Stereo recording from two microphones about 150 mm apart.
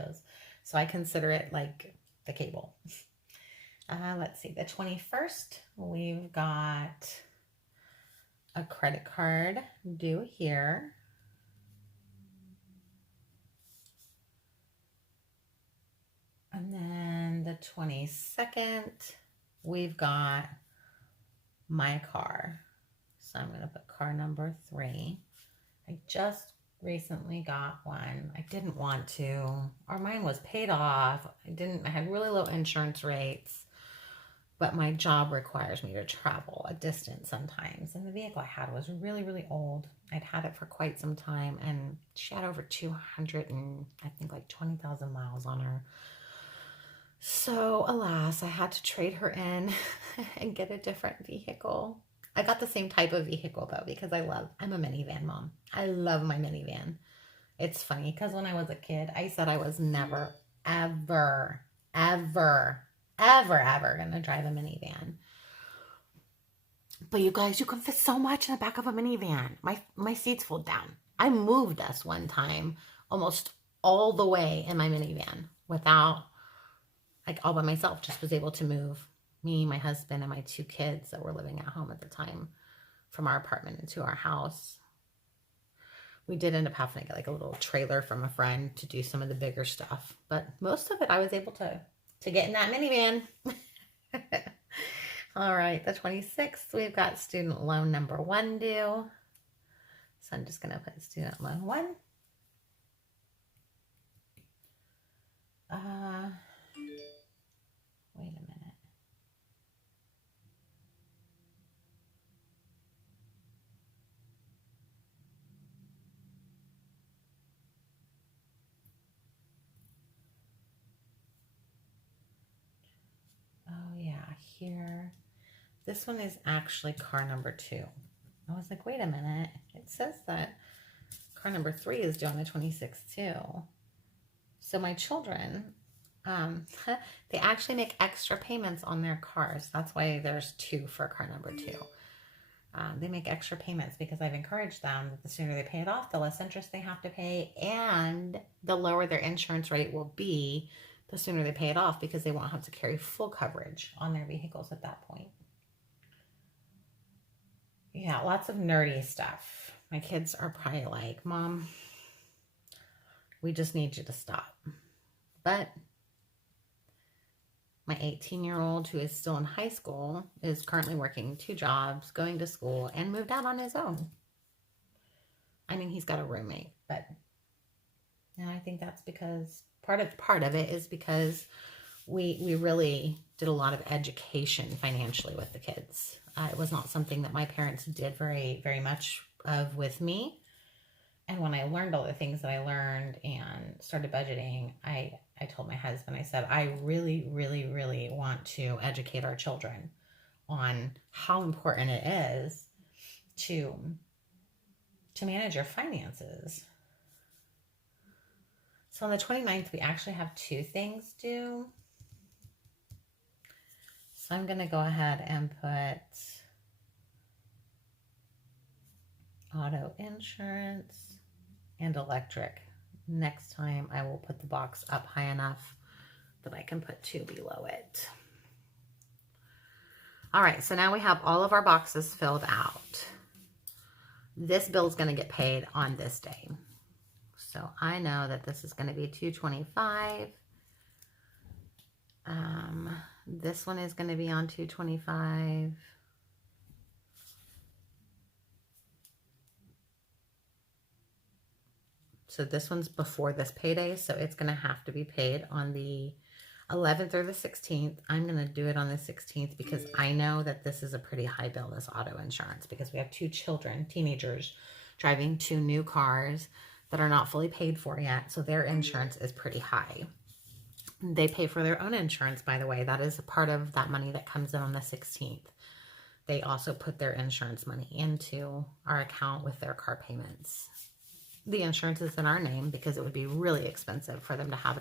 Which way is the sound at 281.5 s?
30° right (ahead or behind).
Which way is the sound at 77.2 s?
35° right (ahead or behind).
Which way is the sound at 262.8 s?
45° right (ahead or behind).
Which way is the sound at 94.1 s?
25° right (ahead or behind).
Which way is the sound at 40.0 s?
50° right (ahead or behind).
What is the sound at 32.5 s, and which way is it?
Speech, 45° right (ahead or behind).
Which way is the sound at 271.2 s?
30° right (ahead or behind).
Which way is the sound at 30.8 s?
50° right (ahead or behind).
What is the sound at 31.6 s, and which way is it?
Speech, 60° right (ahead or behind).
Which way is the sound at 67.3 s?
30° right (ahead or behind).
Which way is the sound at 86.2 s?
30° right (ahead or behind).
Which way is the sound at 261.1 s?
25° right (ahead or behind).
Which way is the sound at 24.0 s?
35° right (ahead or behind).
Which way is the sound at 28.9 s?
55° right (ahead or behind).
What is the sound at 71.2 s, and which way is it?
Speech, 25° right (ahead or behind).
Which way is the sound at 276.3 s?
30° right (ahead or behind).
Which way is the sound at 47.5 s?
45° right (ahead or behind).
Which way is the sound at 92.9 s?
45° right (ahead or behind).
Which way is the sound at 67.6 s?
15° right (ahead or behind).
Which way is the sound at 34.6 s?
40° right (ahead or behind).